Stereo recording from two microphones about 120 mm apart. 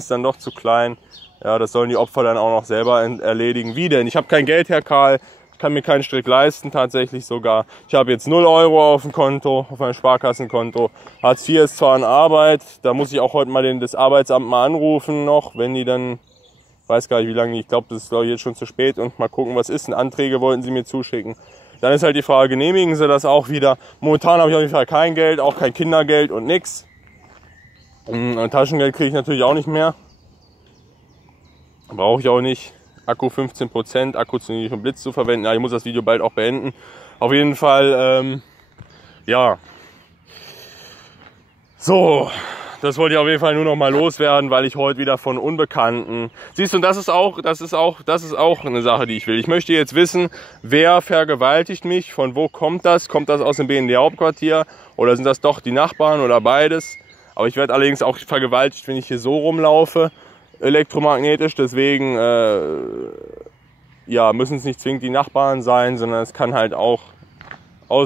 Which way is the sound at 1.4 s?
5° left (ahead or behind).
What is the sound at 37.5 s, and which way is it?
Speech, centre (ahead or behind).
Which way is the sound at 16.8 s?
15° left (ahead or behind).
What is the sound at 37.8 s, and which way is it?
Speech, 15° left (ahead or behind).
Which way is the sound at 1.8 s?
25° left (ahead or behind).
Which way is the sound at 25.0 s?
25° left (ahead or behind).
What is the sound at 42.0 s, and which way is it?
Speech, 5° left (ahead or behind).